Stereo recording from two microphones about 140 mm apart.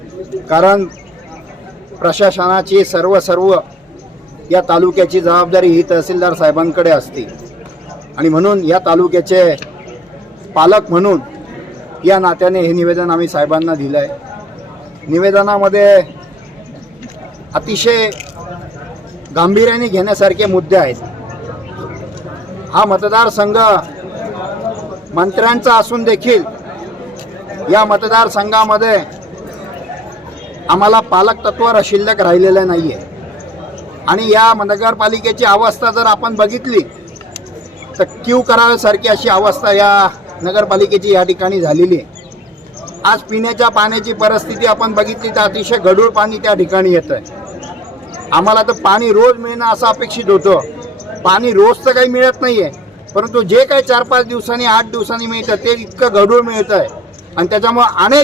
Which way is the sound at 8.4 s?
30° right (ahead or behind).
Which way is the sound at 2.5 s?
40° right (ahead or behind).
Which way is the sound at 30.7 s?
30° right (ahead or behind).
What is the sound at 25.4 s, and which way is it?
A man's voice, 25° right (ahead or behind).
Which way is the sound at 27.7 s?
25° right (ahead or behind).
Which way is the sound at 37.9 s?
30° right (ahead or behind).